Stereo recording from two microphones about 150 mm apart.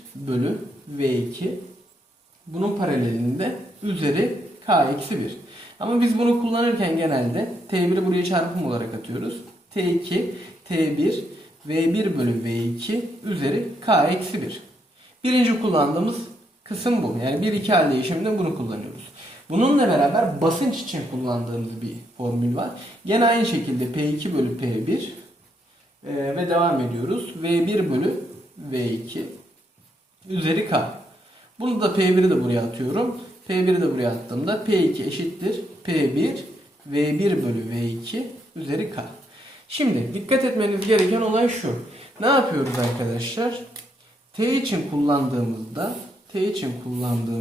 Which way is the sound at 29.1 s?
30° right (ahead or behind).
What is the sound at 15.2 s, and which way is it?
Speech, 40° right (ahead or behind).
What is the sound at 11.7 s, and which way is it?
Speech, 30° right (ahead or behind).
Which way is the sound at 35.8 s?
35° right (ahead or behind).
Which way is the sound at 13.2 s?
30° right (ahead or behind).